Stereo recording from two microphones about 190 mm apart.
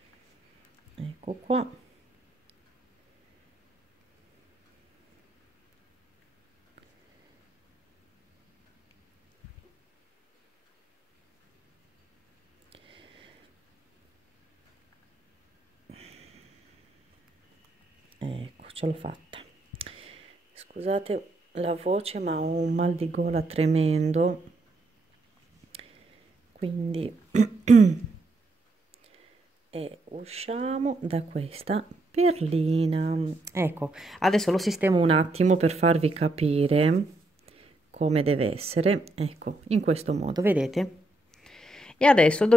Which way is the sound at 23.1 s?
55° right (ahead or behind).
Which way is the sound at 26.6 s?
30° right (ahead or behind).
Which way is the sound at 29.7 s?
30° right (ahead or behind).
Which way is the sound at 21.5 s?
30° right (ahead or behind).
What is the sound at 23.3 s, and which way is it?
Speech, 30° right (ahead or behind).